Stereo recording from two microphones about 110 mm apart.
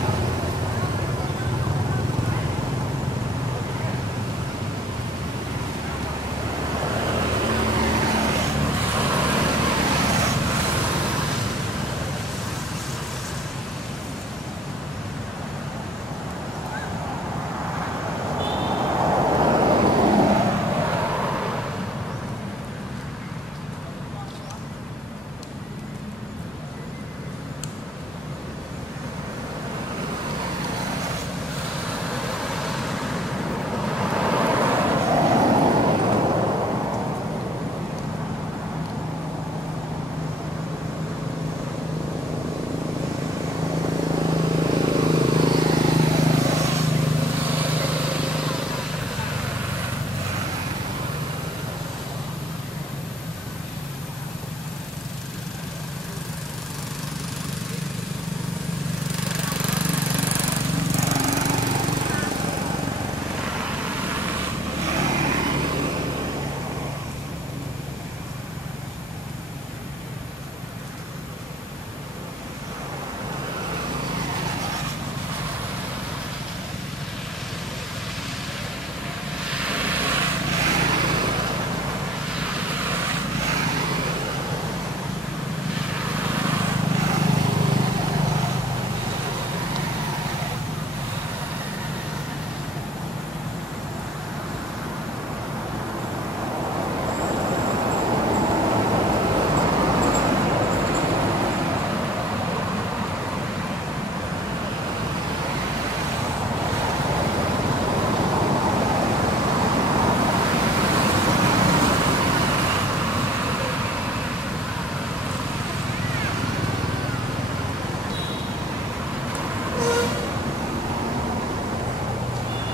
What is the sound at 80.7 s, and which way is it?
Vehicle, 40° right (ahead or behind).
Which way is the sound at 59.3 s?
10° right (ahead or behind).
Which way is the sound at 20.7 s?
20° right (ahead or behind).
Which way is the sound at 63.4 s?
10° right (ahead or behind).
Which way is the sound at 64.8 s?
35° right (ahead or behind).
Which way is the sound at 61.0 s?
30° right (ahead or behind).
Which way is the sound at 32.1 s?
5° right (ahead or behind).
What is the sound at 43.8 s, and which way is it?
Vehicle, 40° right (ahead or behind).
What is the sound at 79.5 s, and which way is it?
Vehicle, 10° right (ahead or behind).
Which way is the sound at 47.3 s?
15° right (ahead or behind).